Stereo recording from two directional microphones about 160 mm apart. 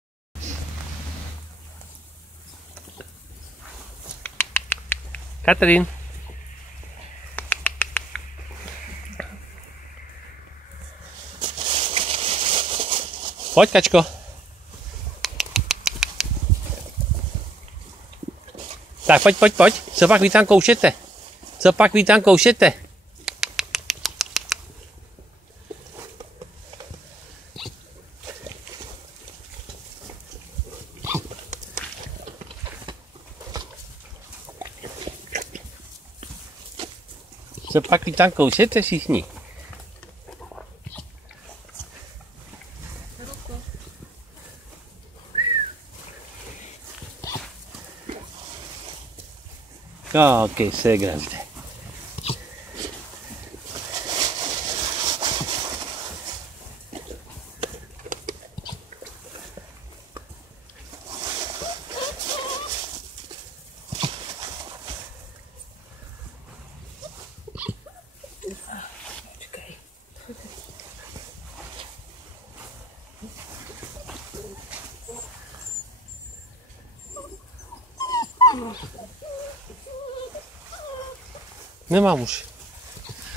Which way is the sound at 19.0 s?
10° right (ahead or behind).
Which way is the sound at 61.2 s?
25° right (ahead or behind).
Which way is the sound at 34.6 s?
30° right (ahead or behind).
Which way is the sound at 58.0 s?
50° right (ahead or behind).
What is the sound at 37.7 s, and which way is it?
Speech, 20° right (ahead or behind).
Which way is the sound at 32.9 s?
30° right (ahead or behind).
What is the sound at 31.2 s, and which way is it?
Dog, 50° right (ahead or behind).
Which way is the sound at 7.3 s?
10° left (ahead or behind).